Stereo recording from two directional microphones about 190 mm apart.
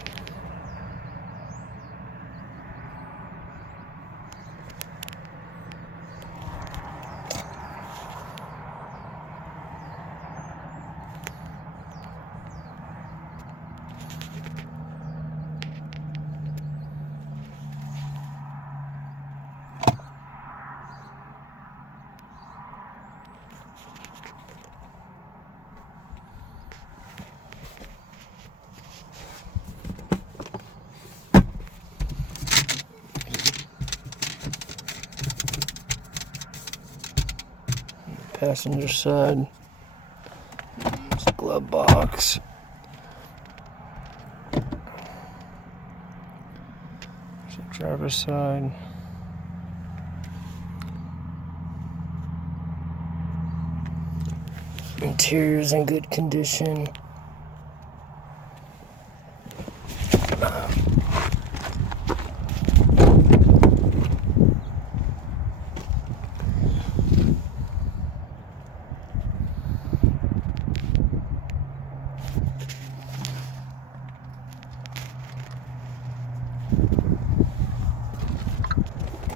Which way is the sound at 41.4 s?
10° right (ahead or behind).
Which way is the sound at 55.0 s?
5° right (ahead or behind).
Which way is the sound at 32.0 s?
60° left (ahead or behind).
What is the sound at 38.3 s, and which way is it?
Speech, 10° right (ahead or behind).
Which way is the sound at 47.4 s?
5° left (ahead or behind).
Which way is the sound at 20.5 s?
5° right (ahead or behind).